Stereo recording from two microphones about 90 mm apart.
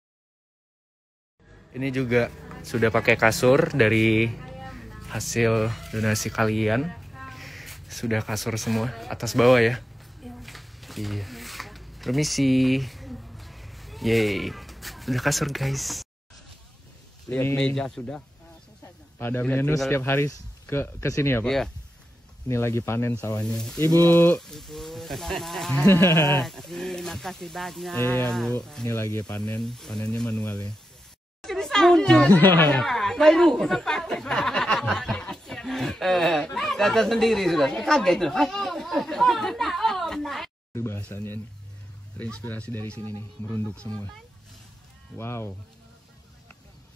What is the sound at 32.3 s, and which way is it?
Speech, 20° left (ahead or behind).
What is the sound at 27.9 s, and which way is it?
Speech, 25° left (ahead or behind).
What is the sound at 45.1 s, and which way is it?
Speech, 30° left (ahead or behind).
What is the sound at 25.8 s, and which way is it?
Speech, 30° left (ahead or behind).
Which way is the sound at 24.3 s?
5° left (ahead or behind).